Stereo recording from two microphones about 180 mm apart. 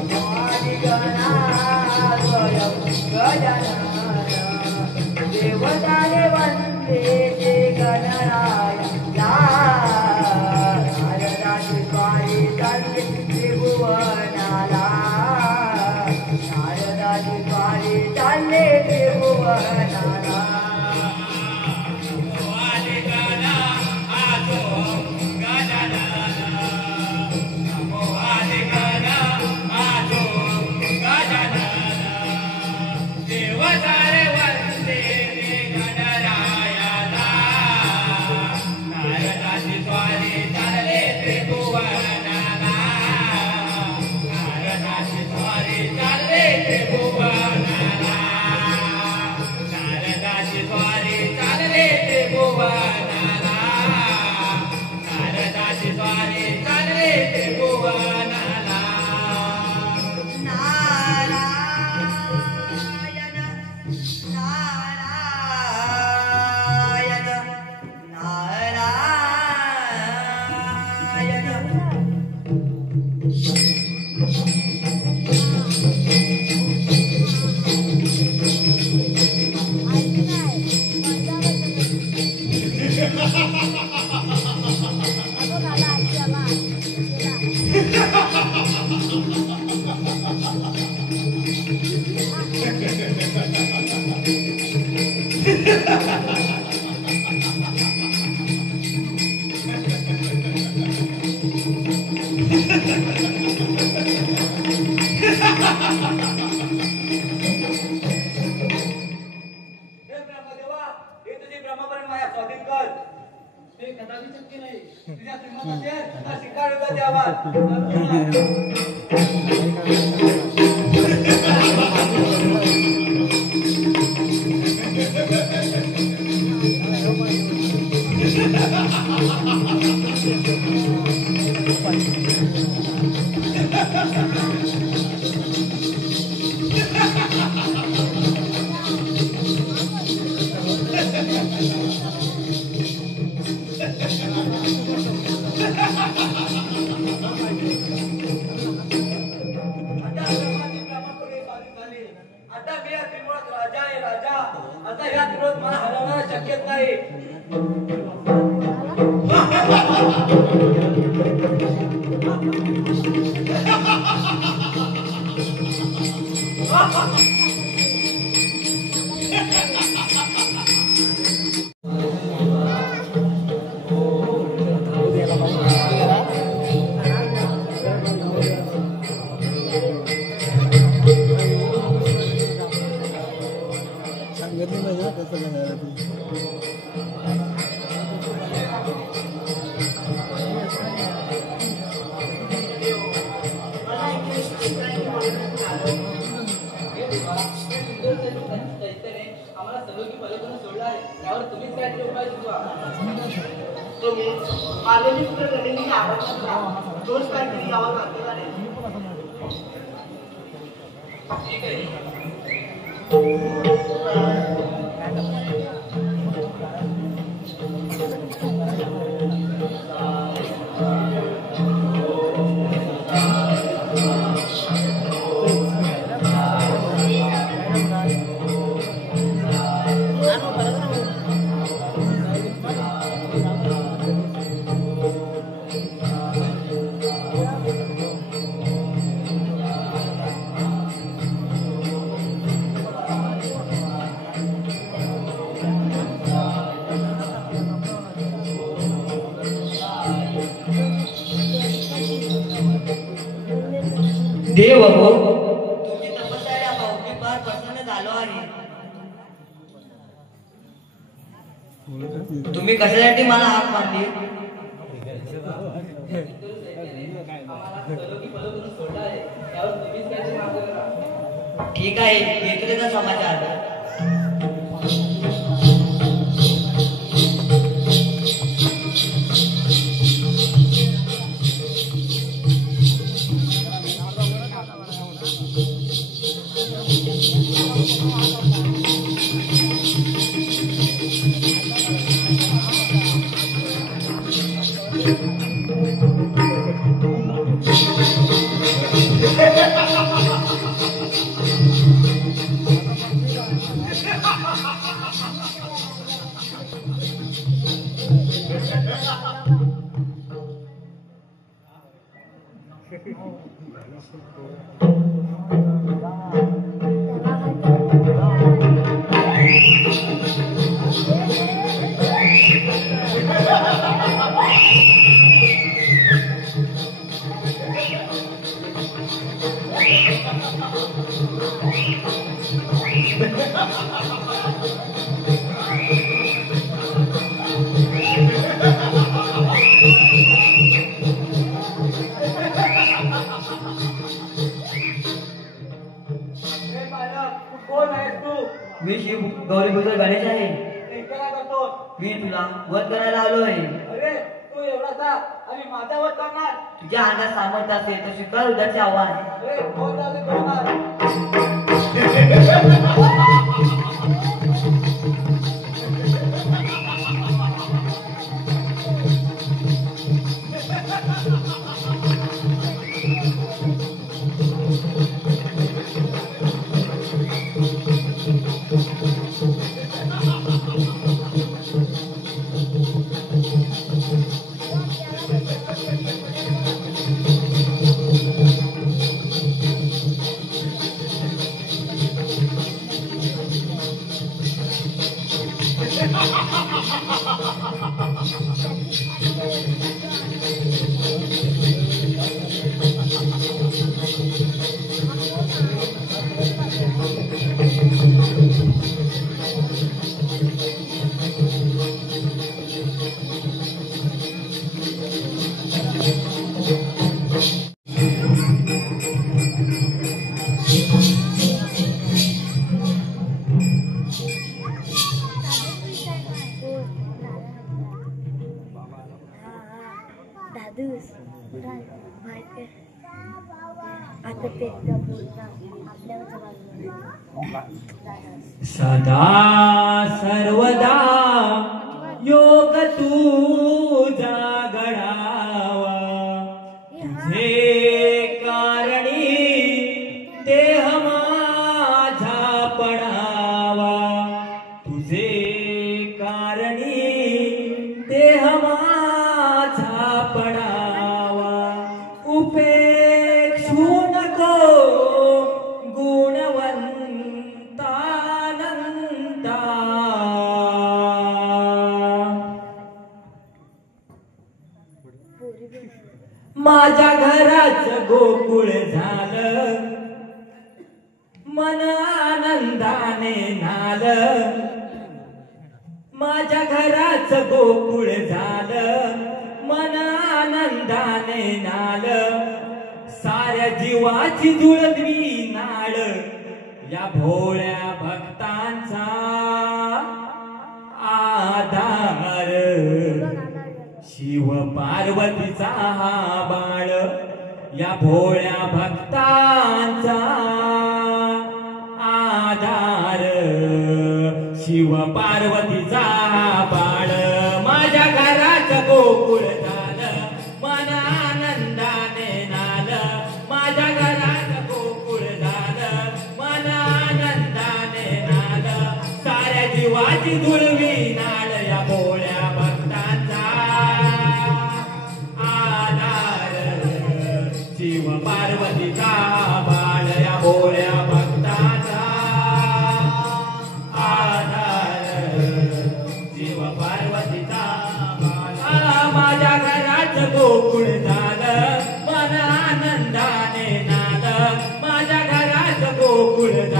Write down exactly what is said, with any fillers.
देवताने वंदे ते गणराया नारदाची स्वारी चालली त्रिभुवनाला नारदाची स्वारी चालली त्रिभुवनाला देव हो तुमची तपश्चर्या पाहून मी फार प्रसन्न झालो आहे। तुम्ही कशासाठी मला हाक मारली? ठीक आहे, घेतो त्याचा समाचार। मी शिव गौरी पुत्र गणेश आहे. मी तुला वध करायला आलोय. अरे तू एवढासा आणि माझा वध करणार? तुझ्या अंगात सामर्थ्य असेल तर स्वीकार उद्याचे आव्हान. अरे कोण जाऊ दे करणार? सदा सर्वदा योग तुझा घडावा, तुझे कारणी देह माझा पडावा, तुझे कारणी देह माझा पडावा. उपेक्षू नको माझ्या घराचं गोकुळ झालं, मन आनंदाने नालं. माझ्या घराचं गोकुळ झालं, मन आनंदाने नालं. साऱ्या जीवाची जुळदवी नाळ या भोळ्या भक्तांचा आधार. शिव पार्वतीचा हा बाळ या भोळ्या भक्तांचा आधार. शिव पार्वतीचा हा बाळ माझ्या घराचं गोकुळ झालं, मन आनंदाने नालं. माझ्या घराचं गोकुळ झालं, मन आनंदाने नालं. साऱ्या जीवाची जुळवी नाळ या भोळ्या भक्तांचा शिव पार्वतीचा बाळ या भोळ्या भक्ताचा आधार. शिव पार्वतीचा बाळ माझ्या घराचं गोकुळ झालं, मन आनंदाने नालं. माझ्या घराचं गोकुळ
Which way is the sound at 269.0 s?
40° left (ahead or behind).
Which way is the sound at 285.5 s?
45° left (ahead or behind).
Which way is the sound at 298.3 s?
10° left (ahead or behind).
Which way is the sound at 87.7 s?
40° left (ahead or behind).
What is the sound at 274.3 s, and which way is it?
Music, 40° left (ahead or behind).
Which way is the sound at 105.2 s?
40° left (ahead or behind).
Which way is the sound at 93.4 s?
40° left (ahead or behind).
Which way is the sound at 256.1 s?
45° left (ahead or behind).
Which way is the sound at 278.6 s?
40° left (ahead or behind).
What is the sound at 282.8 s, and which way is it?
Music, 45° left (ahead or behind).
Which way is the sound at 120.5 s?
40° left (ahead or behind).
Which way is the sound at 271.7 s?
40° left (ahead or behind).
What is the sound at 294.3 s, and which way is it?
Music, 10° left (ahead or behind).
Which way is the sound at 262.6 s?
40° left (ahead or behind).